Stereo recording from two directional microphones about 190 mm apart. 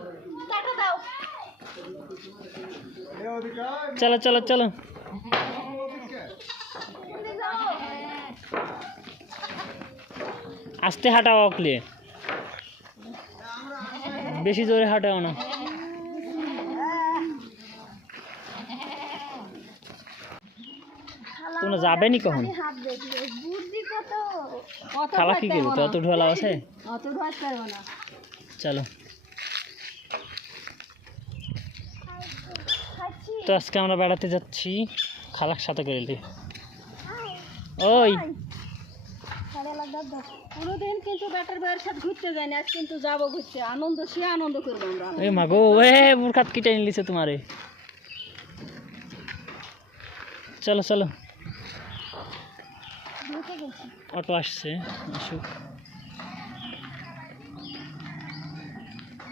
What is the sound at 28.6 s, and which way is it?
Speech, 45° left (ahead or behind).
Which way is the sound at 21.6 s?
35° left (ahead or behind).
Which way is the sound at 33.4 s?
35° left (ahead or behind).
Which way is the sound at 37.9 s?
40° left (ahead or behind).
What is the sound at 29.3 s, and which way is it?
Dog, 60° right (ahead or behind).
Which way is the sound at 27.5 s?
55° right (ahead or behind).